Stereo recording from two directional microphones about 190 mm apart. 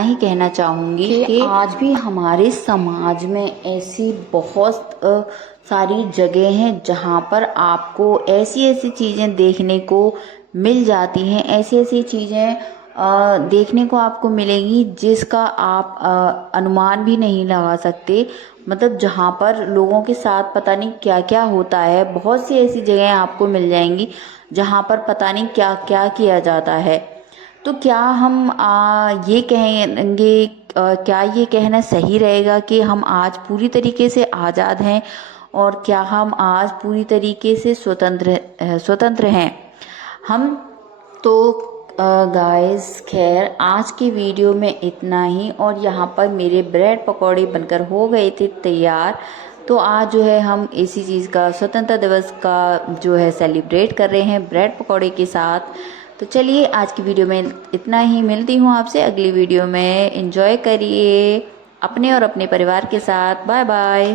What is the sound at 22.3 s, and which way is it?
A woman's voice, 30° right (ahead or behind).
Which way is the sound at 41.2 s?
40° right (ahead or behind).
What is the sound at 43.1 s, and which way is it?
A woman's voice, 30° right (ahead or behind).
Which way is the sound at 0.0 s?
40° right (ahead or behind).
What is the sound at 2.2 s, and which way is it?
A woman's voice, 40° right (ahead or behind).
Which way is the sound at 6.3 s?
40° right (ahead or behind).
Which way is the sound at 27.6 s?
35° right (ahead or behind).